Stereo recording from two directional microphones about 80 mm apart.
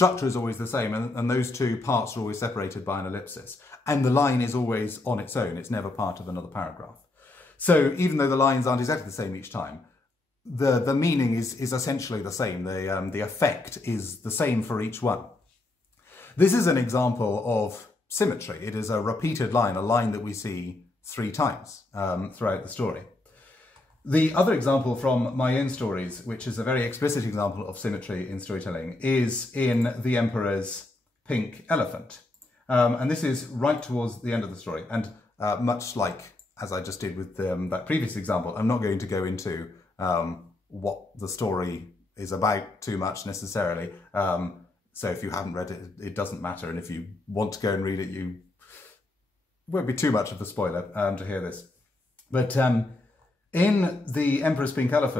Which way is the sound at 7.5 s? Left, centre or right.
Left.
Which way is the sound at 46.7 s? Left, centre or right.
Left.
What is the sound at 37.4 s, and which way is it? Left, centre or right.
Speech, left.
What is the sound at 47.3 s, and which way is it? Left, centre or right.
Speech, left.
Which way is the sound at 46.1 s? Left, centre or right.
Left.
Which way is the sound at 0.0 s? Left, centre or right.
Left.